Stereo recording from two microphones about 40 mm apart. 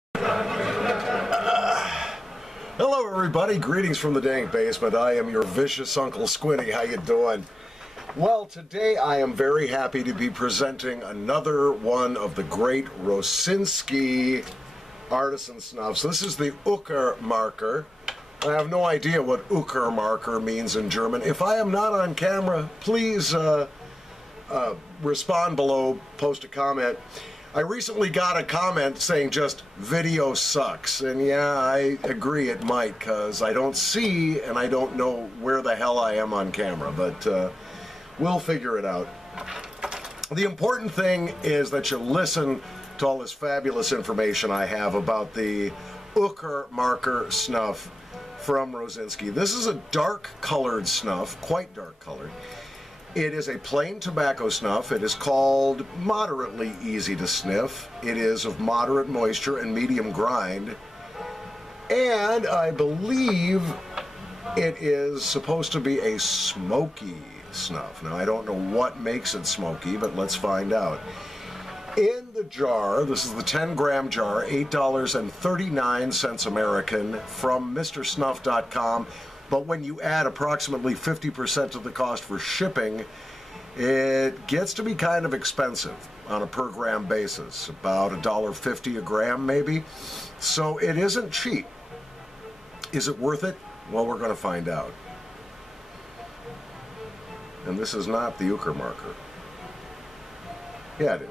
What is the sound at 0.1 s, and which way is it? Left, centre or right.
Burping, centre.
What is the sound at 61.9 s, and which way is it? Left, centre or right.
Speech, centre.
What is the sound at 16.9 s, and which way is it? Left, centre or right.
Speech, centre.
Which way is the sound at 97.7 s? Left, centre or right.
Centre.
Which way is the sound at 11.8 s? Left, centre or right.
Centre.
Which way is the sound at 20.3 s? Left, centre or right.
Centre.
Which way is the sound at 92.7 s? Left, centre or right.
Centre.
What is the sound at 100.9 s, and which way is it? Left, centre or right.
A man's voice, centre.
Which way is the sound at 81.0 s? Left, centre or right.
Centre.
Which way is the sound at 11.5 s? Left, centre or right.
Right.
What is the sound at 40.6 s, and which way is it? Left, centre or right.
Speech, centre.